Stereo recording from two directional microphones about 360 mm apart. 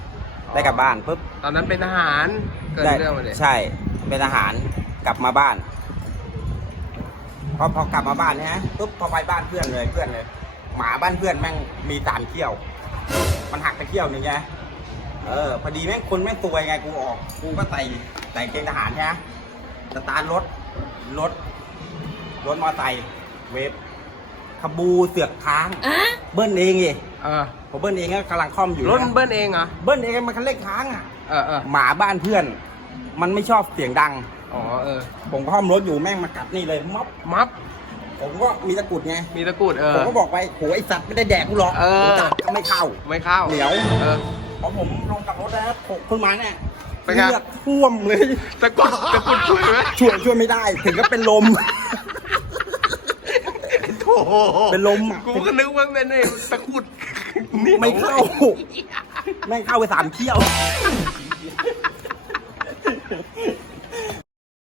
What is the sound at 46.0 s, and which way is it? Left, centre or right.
Speech, centre.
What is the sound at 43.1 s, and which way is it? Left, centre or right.
A man's voice, centre.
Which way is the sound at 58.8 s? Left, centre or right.
Centre.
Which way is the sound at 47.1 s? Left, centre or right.
Centre.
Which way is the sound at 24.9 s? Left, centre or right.
Centre.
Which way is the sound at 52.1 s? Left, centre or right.
Centre.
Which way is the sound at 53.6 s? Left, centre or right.
Centre.